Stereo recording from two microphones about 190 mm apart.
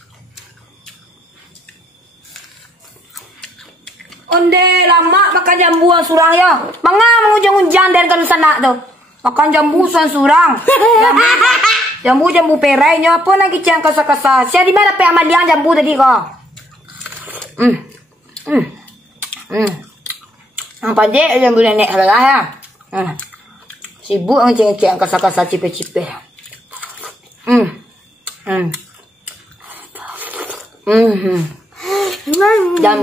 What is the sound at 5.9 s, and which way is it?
Speech, 20° right (ahead or behind).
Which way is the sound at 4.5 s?
60° right (ahead or behind).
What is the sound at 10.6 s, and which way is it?
A woman's voice, 10° left (ahead or behind).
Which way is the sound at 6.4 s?
Centre (ahead or behind).